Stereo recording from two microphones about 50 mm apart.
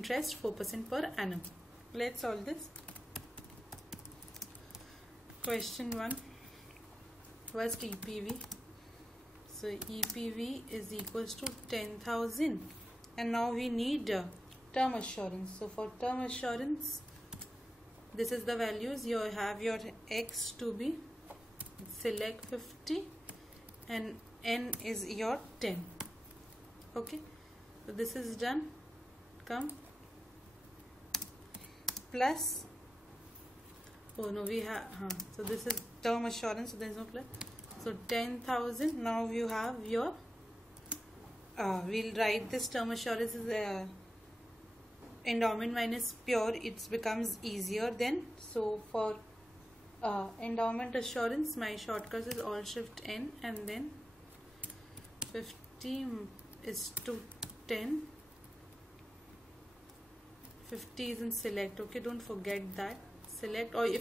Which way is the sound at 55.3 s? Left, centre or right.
Centre.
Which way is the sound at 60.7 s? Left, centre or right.
Centre.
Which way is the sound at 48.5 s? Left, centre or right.
Centre.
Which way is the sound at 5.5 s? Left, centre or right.
Centre.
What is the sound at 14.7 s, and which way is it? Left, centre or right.
Speech, centre.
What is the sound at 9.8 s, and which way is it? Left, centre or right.
Speech, centre.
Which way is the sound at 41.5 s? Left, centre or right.
Centre.